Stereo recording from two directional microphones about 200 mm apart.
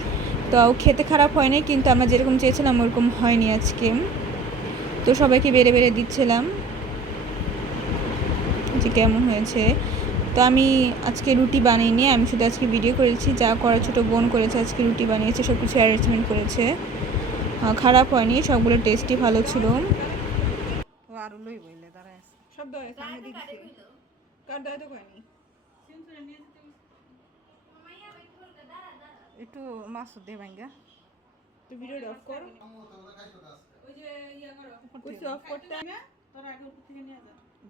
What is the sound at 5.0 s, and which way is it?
A woman's voice, 20° right (ahead or behind).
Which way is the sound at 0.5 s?
15° right (ahead or behind).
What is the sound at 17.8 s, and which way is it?
Speech, 20° right (ahead or behind).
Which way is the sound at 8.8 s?
15° right (ahead or behind).